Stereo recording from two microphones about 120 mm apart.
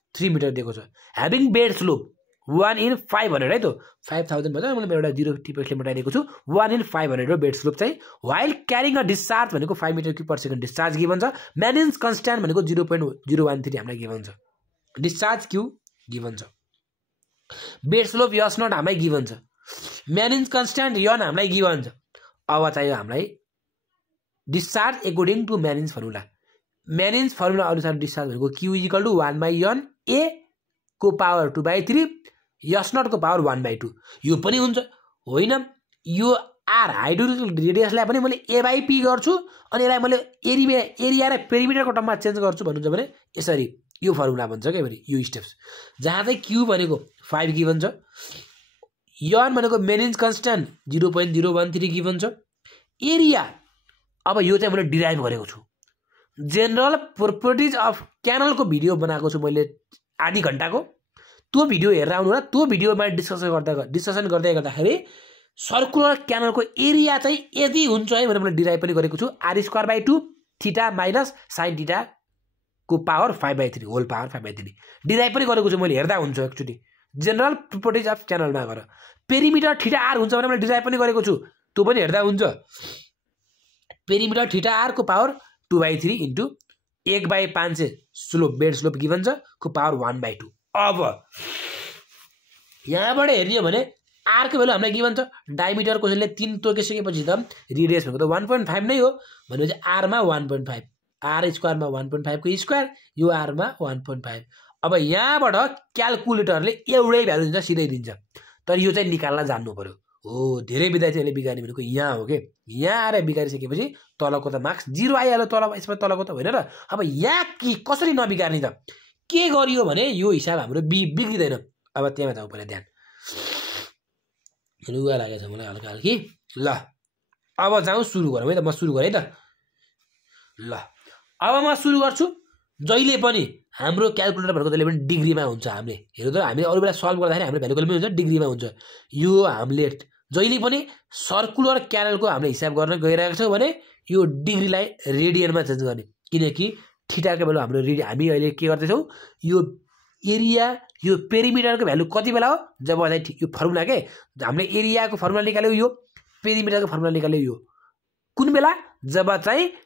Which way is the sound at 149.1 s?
35° right (ahead or behind).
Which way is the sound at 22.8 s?
25° right (ahead or behind).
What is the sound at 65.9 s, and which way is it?
Speech, 25° right (ahead or behind).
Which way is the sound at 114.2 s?
30° right (ahead or behind).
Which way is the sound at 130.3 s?
35° right (ahead or behind).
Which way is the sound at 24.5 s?
30° right (ahead or behind).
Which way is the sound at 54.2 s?
25° right (ahead or behind).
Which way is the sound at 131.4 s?
20° right (ahead or behind).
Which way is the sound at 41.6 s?
15° right (ahead or behind).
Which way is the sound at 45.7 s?
40° right (ahead or behind).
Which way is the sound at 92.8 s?
25° right (ahead or behind).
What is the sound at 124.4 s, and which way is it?
A man's voice, 55° right (ahead or behind).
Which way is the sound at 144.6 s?
35° right (ahead or behind).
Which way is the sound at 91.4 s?
10° right (ahead or behind).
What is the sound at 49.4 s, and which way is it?
Speech, 35° right (ahead or behind).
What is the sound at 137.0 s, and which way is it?
Speech, 40° right (ahead or behind).